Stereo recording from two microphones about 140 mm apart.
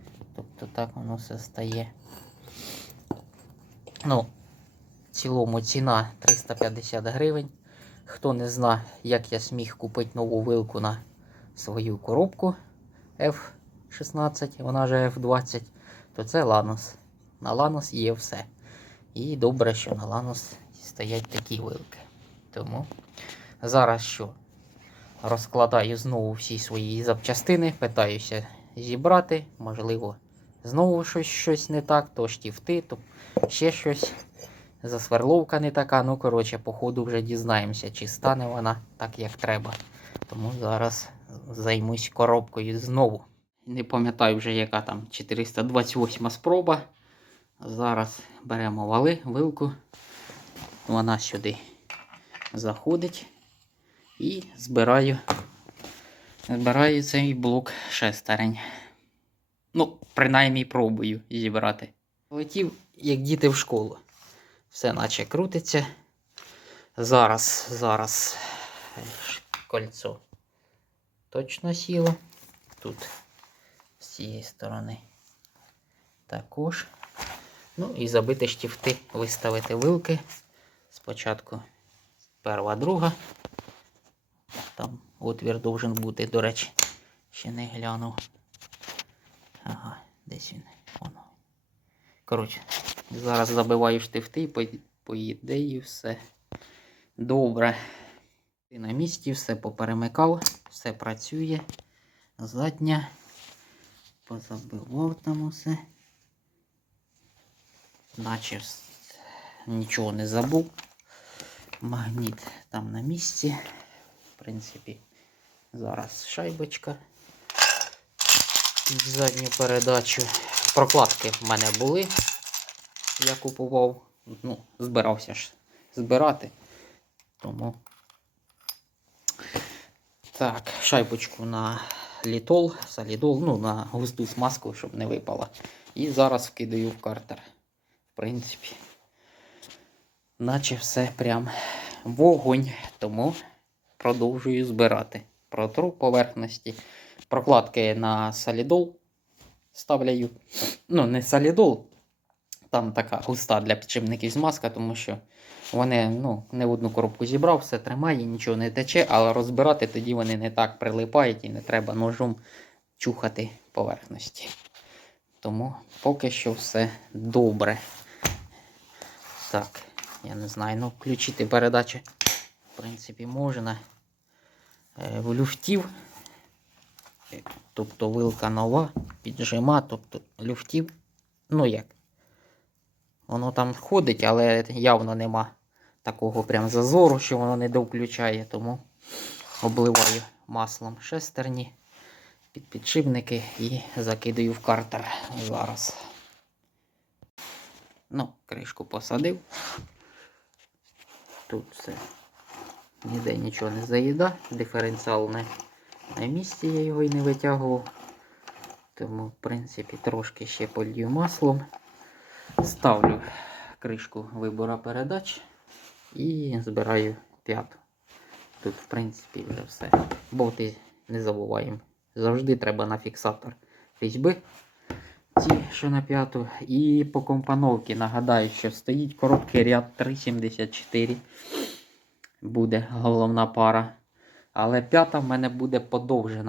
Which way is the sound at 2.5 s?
5° left (ahead or behind).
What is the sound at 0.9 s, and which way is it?
Speech, centre (ahead or behind).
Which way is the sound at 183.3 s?
5° left (ahead or behind).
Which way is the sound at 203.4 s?
15° right (ahead or behind).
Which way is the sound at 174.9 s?
Centre (ahead or behind).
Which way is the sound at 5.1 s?
15° left (ahead or behind).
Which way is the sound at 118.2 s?
10° left (ahead or behind).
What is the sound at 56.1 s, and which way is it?
Speech, 5° left (ahead or behind).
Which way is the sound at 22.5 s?
5° left (ahead or behind).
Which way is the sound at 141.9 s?
Centre (ahead or behind).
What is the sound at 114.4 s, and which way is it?
Speech, centre (ahead or behind).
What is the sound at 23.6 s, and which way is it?
Speech, 5° left (ahead or behind).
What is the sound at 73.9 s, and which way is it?
Speech, centre (ahead or behind).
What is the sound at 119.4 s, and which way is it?
Speech, 15° left (ahead or behind).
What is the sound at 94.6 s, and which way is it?
Speech, centre (ahead or behind).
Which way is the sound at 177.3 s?
Centre (ahead or behind).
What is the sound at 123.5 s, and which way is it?
Speech, 5° left (ahead or behind).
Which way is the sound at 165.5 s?
Centre (ahead or behind).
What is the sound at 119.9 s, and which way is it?
Speech, centre (ahead or behind).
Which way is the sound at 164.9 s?
Centre (ahead or behind).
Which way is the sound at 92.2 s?
15° right (ahead or behind).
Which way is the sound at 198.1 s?
Centre (ahead or behind).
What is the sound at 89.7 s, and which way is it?
Speech, 15° right (ahead or behind).